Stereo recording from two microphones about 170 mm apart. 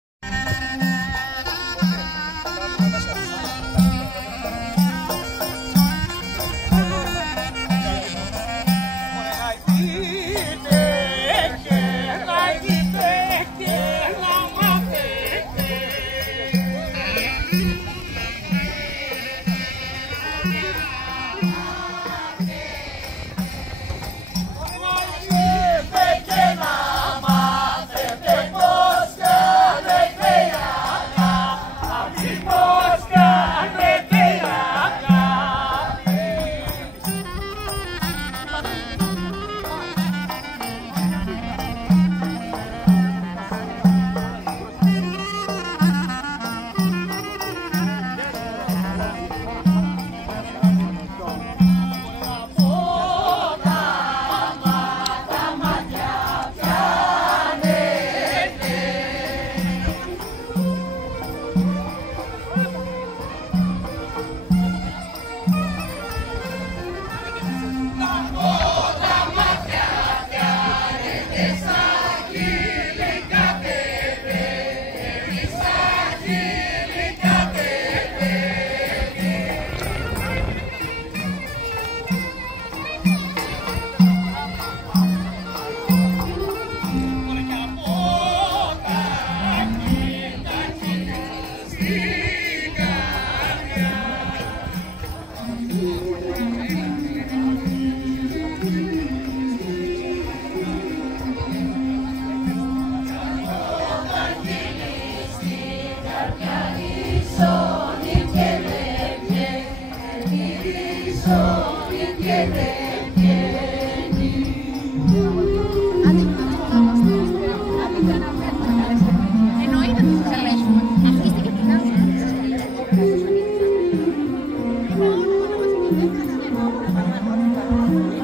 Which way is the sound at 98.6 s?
65° right (ahead or behind).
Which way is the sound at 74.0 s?
55° right (ahead or behind).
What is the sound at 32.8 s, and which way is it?
Music, centre (ahead or behind).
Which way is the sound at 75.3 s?
60° right (ahead or behind).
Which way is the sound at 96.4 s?
80° right.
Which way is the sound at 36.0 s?
10° left (ahead or behind).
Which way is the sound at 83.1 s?
35° right (ahead or behind).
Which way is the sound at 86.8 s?
35° right (ahead or behind).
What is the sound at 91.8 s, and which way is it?
Music, 65° right (ahead or behind).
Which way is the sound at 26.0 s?
5° left (ahead or behind).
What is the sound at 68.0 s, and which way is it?
Crowd, 35° right (ahead or behind).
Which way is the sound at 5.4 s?
20° left (ahead or behind).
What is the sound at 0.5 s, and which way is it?
Music, 15° left (ahead or behind).